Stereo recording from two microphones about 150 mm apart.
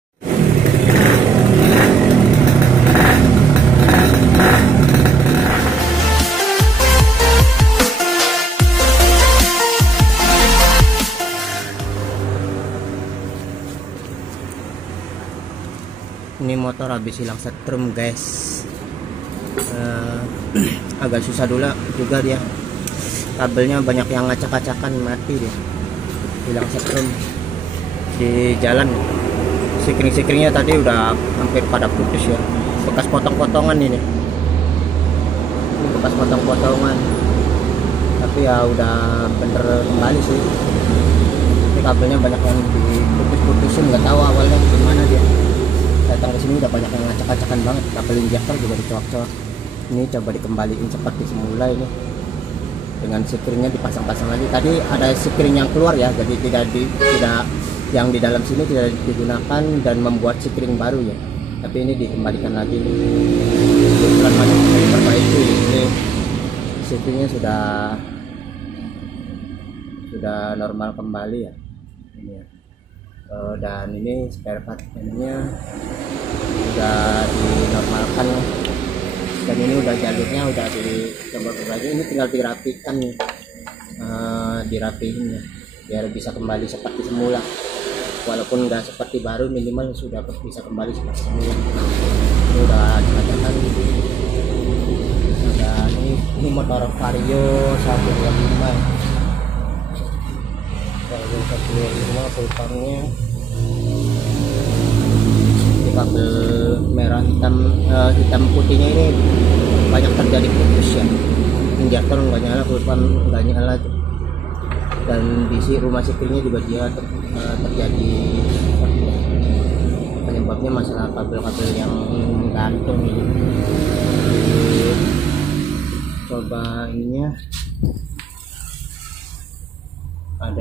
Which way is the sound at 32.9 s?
Centre (ahead or behind).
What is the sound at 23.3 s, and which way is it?
Speech, 5° right (ahead or behind).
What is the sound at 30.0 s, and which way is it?
Speech, 5° left (ahead or behind).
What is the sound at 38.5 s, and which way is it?
Mantra, 20° left (ahead or behind).